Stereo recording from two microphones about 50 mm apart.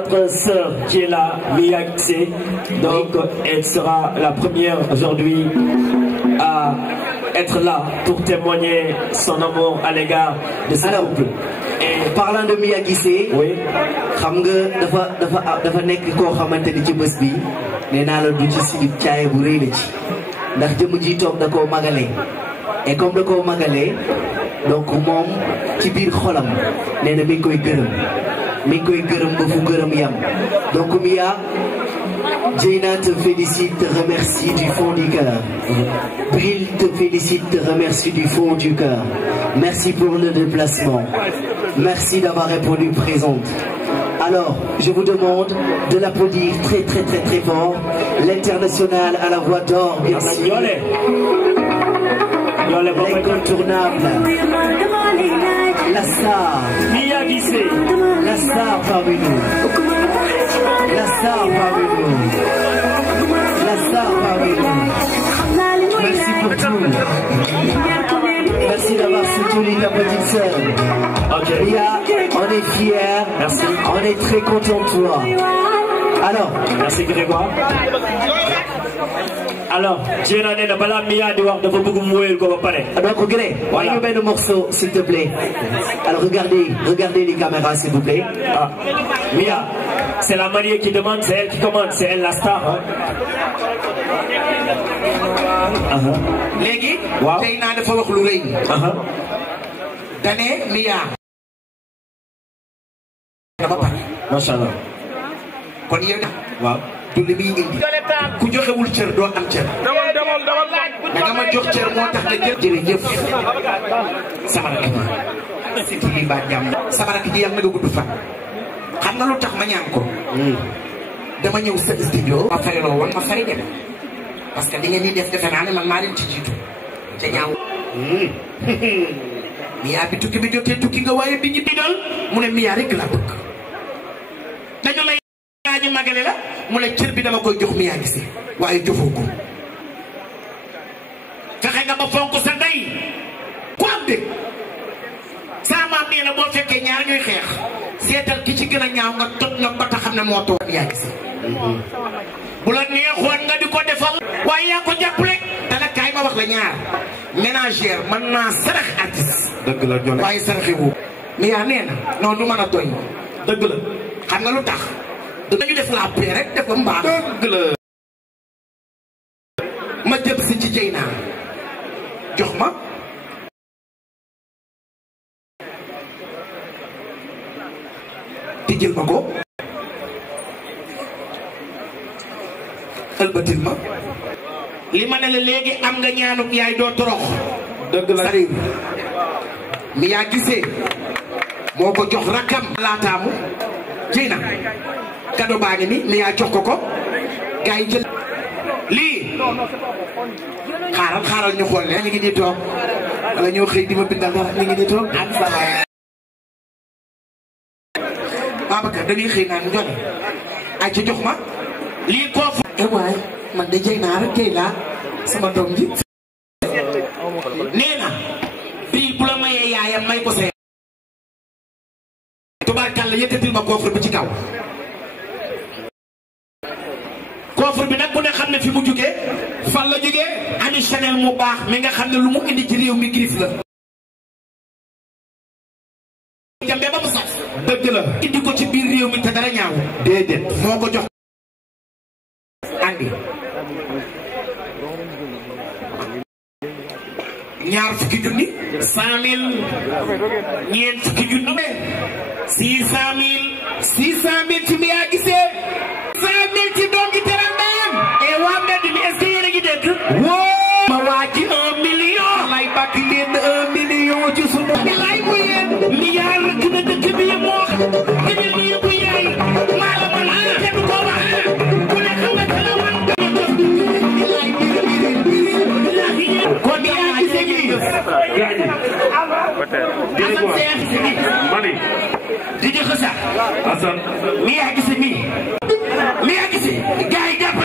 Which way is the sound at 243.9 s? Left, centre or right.
Right.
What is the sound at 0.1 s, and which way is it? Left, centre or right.
A man's voice, left.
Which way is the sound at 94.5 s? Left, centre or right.
Left.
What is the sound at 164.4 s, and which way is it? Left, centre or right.
A man's voice, left.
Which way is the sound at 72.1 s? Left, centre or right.
Left.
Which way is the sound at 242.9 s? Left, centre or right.
Right.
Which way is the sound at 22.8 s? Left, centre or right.
Left.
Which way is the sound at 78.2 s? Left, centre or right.
Right.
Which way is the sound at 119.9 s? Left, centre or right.
Left.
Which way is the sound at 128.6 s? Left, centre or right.
Left.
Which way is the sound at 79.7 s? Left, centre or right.
Left.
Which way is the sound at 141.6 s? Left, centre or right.
Left.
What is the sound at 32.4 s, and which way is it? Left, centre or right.
A man's voice, left.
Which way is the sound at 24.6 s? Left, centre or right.
Left.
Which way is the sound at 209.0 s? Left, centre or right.
Left.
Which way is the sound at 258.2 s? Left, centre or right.
Left.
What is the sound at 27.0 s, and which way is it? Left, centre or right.
Speech, left.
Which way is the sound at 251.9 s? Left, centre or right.
Right.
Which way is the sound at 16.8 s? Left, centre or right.
Left.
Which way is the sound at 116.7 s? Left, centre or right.
Left.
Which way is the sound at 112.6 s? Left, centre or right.
Left.